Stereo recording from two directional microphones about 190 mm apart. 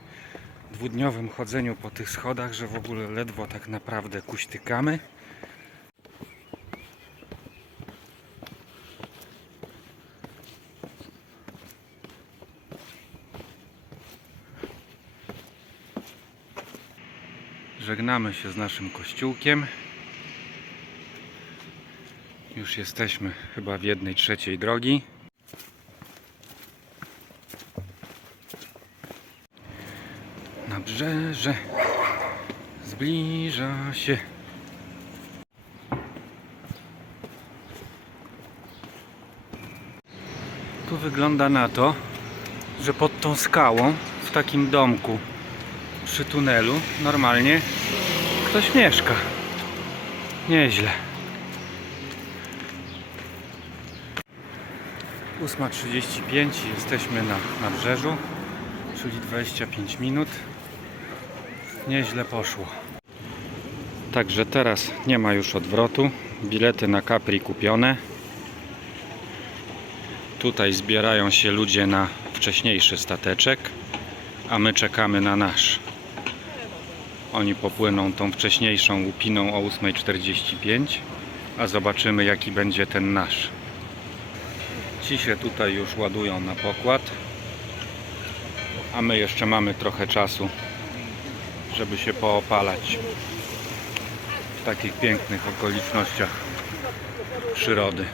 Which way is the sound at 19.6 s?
55° right (ahead or behind).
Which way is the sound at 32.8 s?
10° right (ahead or behind).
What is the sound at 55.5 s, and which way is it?
Speech, centre (ahead or behind).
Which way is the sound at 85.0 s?
5° right (ahead or behind).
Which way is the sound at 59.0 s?
10° right (ahead or behind).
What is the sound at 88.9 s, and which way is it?
Speech, 10° right (ahead or behind).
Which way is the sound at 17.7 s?
5° right (ahead or behind).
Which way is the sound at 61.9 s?
5° right (ahead or behind).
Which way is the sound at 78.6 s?
5° right (ahead or behind).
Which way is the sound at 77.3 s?
Centre (ahead or behind).